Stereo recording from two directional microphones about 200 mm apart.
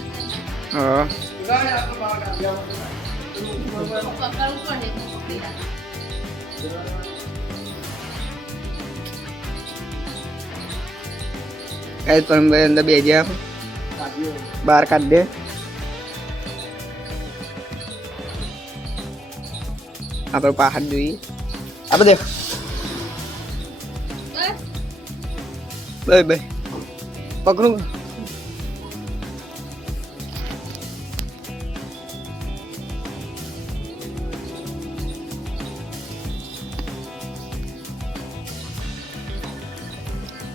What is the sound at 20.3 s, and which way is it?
Speech, 5° right (ahead or behind).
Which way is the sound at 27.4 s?
15° right (ahead or behind).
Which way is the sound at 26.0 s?
Centre (ahead or behind).